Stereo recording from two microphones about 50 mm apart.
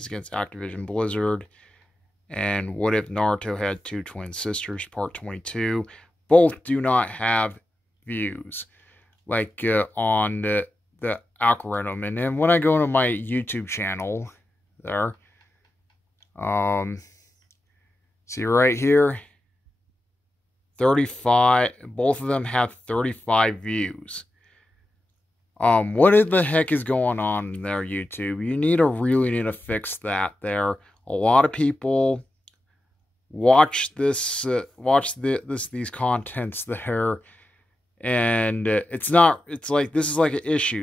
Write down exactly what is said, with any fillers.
against Activision Blizzard. And What If Naruto Had Two Twin Sisters, part twenty-two. Both do not have views like uh, on the, the algorithm. And then when I go into my YouTube channel there, um, see right here, thirty-five, both of them have thirty-five views. Um, what the heck is going on there, YouTube? You need to really need to fix that there. A lot of people watch this, uh, watch the, this, these contents there, and uh, it's not, it's like, this is like an issue.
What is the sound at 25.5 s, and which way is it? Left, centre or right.
Speech, left.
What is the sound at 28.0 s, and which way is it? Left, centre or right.
Speech, left.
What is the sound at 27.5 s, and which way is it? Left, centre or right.
Speech, left.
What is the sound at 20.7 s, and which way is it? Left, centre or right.
Speech, centre.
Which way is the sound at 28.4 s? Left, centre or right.
Left.